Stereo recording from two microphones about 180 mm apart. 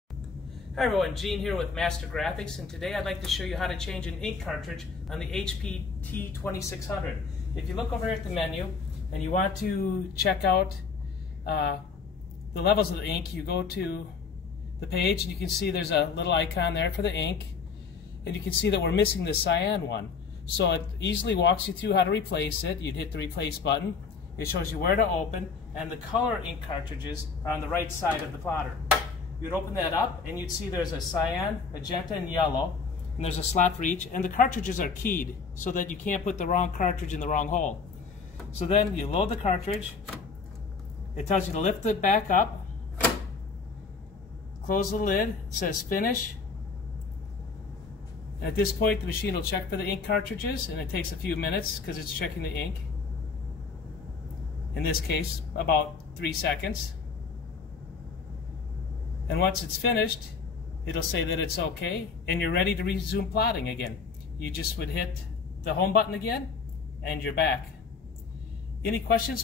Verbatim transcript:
Hi everyone, Gene here with Master Graphics, and today I'd like to show you how to change an ink cartridge on the H P T twenty-six hundred. If you look over here at the menu and you want to check out uh, the levels of the ink, you go to the page and you can see there's a little icon there for the ink, and you can see that we're missing the cyan one. So it easily walks you through how to replace it. You'd hit the replace button. It shows you where to open, and the color ink cartridges are on the right side of the plotter. You'd open that up and you'd see there's a cyan, magenta, and yellow, and there's a slot for each, and the cartridges are keyed so that you can't put the wrong cartridge in the wrong hole. So then you load the cartridge, it tells you to lift it back up, close the lid, it says finish. At this point the machine will check for the ink cartridges, and it takes a few minutes because it's checking the ink. In this case, about three seconds. And once it's finished, it'll say that it's okay and you're ready to resume plotting again. You just would hit the home button again and you're back. Any questions?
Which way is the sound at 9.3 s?
55° left (ahead or behind).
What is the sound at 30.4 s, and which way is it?
Speech, 20° left (ahead or behind).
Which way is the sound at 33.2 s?
35° left (ahead or behind).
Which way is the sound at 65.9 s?
60° left (ahead or behind).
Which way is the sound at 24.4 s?
60° left (ahead or behind).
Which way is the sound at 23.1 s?
75° left (ahead or behind).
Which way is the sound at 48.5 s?
55° left (ahead or behind).